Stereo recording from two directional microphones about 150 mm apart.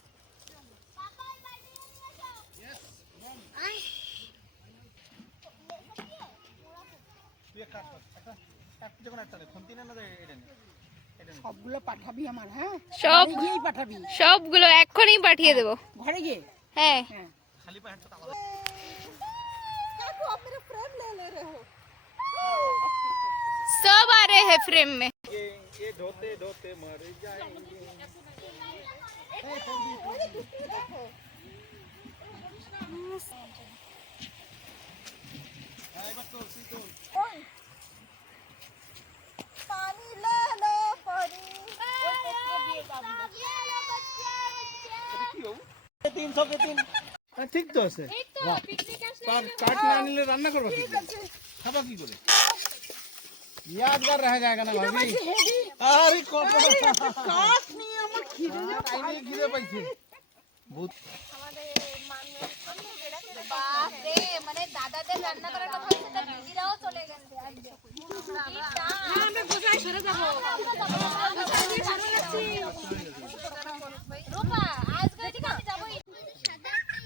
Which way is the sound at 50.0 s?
90° left.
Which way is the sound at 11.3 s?
30° right (ahead or behind).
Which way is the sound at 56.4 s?
70° left (ahead or behind).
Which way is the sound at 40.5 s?
5° left (ahead or behind).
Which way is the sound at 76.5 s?
90° left.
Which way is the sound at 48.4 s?
30° left (ahead or behind).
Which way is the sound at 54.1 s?
70° left (ahead or behind).